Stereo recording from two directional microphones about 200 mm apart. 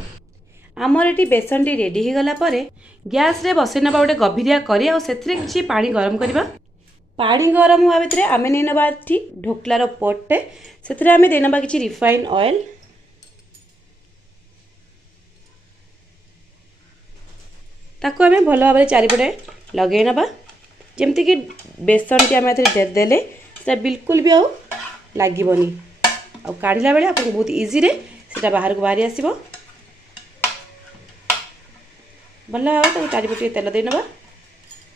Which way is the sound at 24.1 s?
15° right (ahead or behind).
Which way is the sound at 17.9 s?
Centre (ahead or behind).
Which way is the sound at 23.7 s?
Centre (ahead or behind).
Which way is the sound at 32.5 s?
5° right (ahead or behind).